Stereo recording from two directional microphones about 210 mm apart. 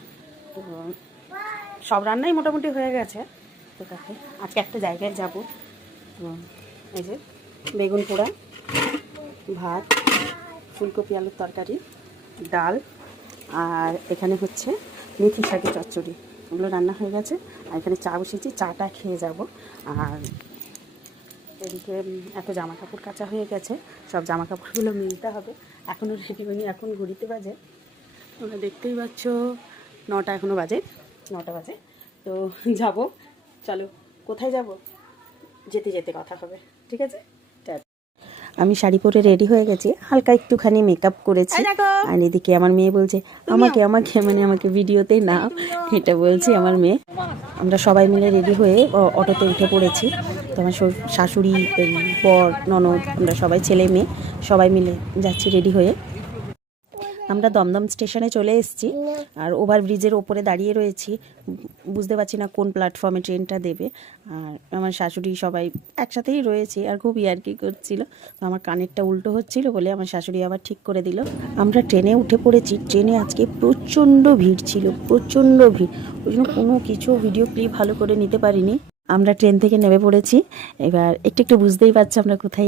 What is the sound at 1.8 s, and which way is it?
A woman's voice, 10° left (ahead or behind).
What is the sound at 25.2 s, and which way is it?
Speech, 15° left (ahead or behind).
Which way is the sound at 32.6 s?
25° left (ahead or behind).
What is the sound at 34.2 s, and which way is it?
Speech, 25° left (ahead or behind).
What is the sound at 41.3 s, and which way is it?
Speech, 10° right (ahead or behind).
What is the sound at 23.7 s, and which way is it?
Speech, 15° right (ahead or behind).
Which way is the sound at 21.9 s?
5° right (ahead or behind).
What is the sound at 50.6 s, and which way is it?
Speech, 30° right (ahead or behind).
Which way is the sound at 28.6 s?
15° right (ahead or behind).